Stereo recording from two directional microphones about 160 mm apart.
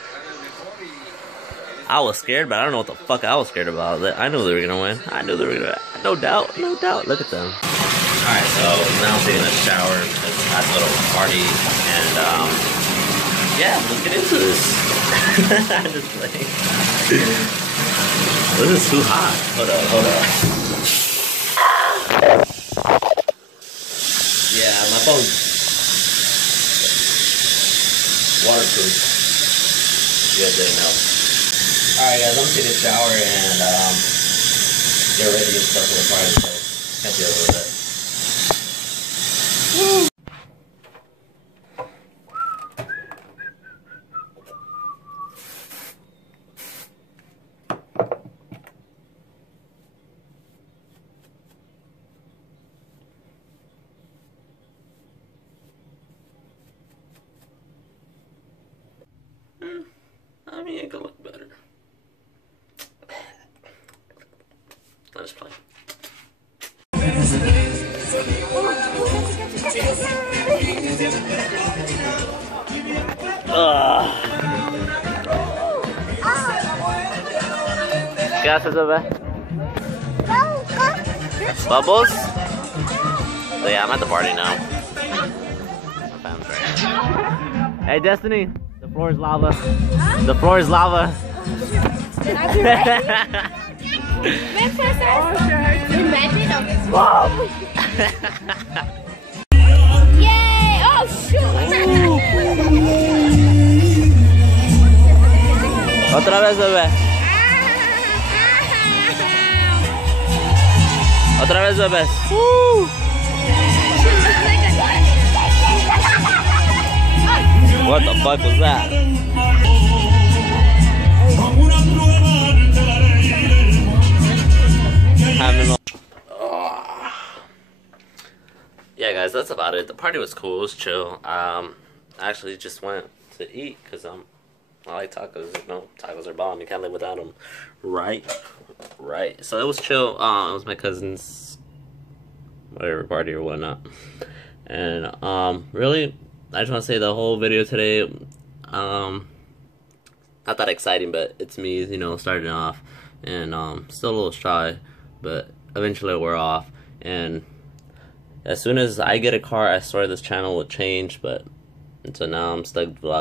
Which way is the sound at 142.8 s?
Centre (ahead or behind).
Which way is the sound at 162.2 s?
5° right (ahead or behind).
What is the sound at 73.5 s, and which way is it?
A man's voice, 40° left (ahead or behind).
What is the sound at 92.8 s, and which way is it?
Speech, 10° left (ahead or behind).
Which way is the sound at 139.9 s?
Centre (ahead or behind).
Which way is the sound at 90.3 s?
Centre (ahead or behind).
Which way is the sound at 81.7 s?
5° left (ahead or behind).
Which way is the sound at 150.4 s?
5° left (ahead or behind).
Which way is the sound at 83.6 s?
5° left (ahead or behind).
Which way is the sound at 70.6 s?
65° right (ahead or behind).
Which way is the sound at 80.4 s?
Centre (ahead or behind).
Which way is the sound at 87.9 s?
5° right (ahead or behind).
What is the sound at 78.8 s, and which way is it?
Speech, 20° right (ahead or behind).